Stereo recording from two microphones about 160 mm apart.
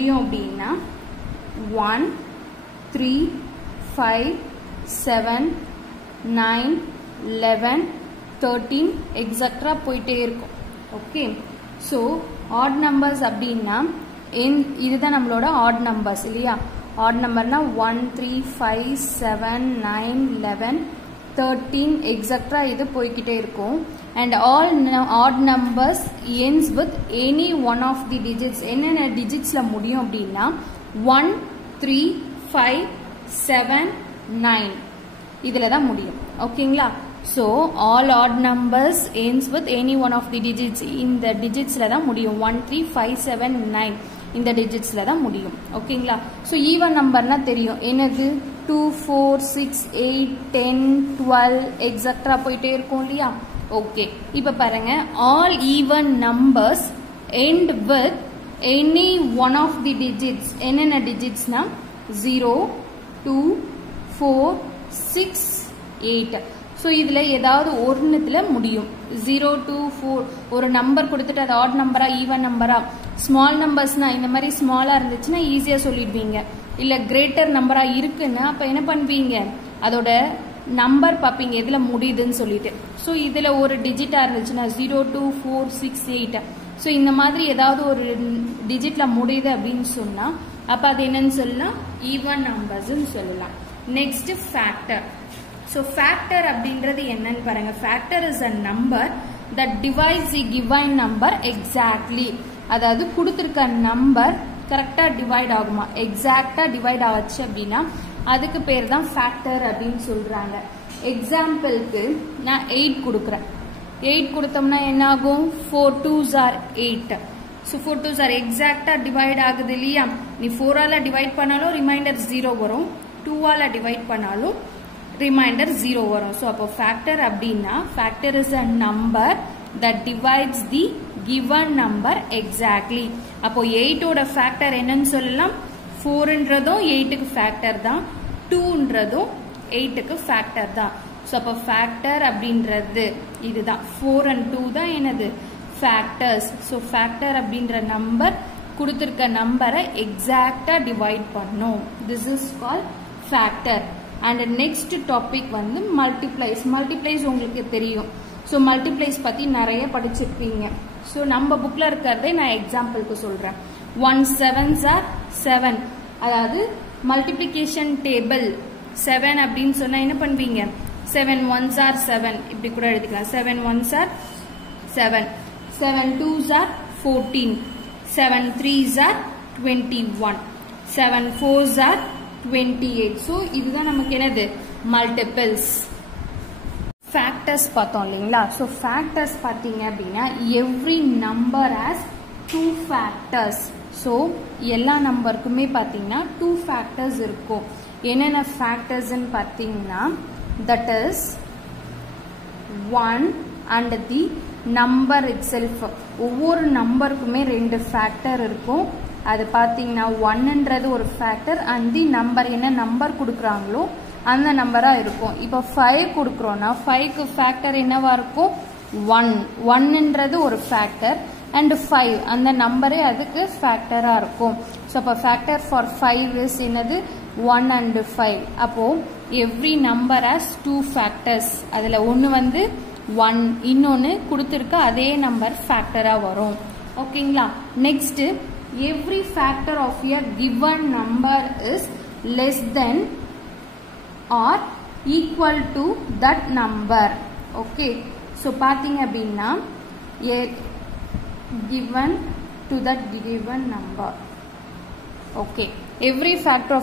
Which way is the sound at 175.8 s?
30° left (ahead or behind).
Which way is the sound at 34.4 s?
25° left (ahead or behind).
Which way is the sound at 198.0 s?
25° left (ahead or behind).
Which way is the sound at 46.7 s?
25° left (ahead or behind).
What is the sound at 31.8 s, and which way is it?
A woman's voice, 25° left (ahead or behind).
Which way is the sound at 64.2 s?
20° left (ahead or behind).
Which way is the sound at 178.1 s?
45° left (ahead or behind).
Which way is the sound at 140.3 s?
45° left (ahead or behind).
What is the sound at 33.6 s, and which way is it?
A woman's voice, 35° left (ahead or behind).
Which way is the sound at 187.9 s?
20° left (ahead or behind).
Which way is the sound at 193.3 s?
20° left (ahead or behind).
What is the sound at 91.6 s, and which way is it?
A woman's voice, 55° left (ahead or behind).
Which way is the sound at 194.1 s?
30° left (ahead or behind).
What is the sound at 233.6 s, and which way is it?
A woman's voice, 30° left (ahead or behind).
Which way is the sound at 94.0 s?
45° left (ahead or behind).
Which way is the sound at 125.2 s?
45° left (ahead or behind).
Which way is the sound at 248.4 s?
20° left (ahead or behind).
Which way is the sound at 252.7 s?
20° left (ahead or behind).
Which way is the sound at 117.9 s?
55° left (ahead or behind).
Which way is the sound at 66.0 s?
25° left (ahead or behind).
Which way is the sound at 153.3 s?
30° left (ahead or behind).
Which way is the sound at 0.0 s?
15° left (ahead or behind).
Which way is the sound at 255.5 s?
30° left (ahead or behind).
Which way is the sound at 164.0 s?
35° left (ahead or behind).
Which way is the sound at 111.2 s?
25° left (ahead or behind).